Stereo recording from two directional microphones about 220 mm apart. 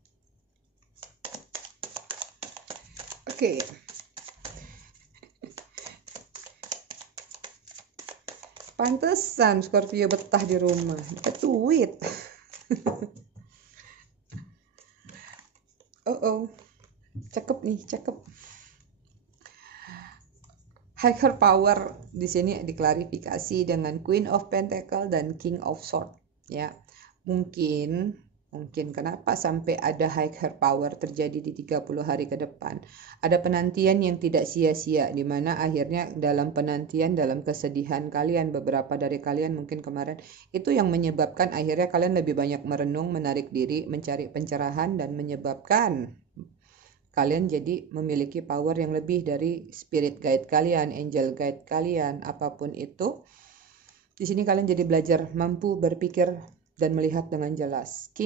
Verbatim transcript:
Okay. Pantesan Scorpio betah di rumah, dapat duit. Oh oh, cakep nih, cakep. Higher power di sini diklarifikasi dengan Queen of Pentacle dan King of Swords. Ya, mungkin mungkin kenapa sampai ada higher power terjadi di tiga puluh hari ke depan. Ada penantian yang tidak sia-sia, di mana akhirnya dalam penantian, dalam kesedihan kalian, beberapa dari kalian mungkin kemarin, itu yang menyebabkan akhirnya kalian lebih banyak merenung, menarik diri, mencari pencerahan, dan menyebabkan kalian jadi memiliki power yang lebih dari spirit guide kalian, angel guide kalian, apapun itu. Di sini kalian jadi belajar mampu berpikir dan melihat dengan jelas.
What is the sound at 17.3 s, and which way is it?
Speech, 35° right (ahead or behind).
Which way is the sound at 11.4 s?
50° right (ahead or behind).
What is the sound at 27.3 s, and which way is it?
A woman's voice, 45° right (ahead or behind).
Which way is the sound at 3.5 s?
25° right (ahead or behind).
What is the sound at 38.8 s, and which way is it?
Speech, 40° right (ahead or behind).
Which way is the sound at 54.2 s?
40° right (ahead or behind).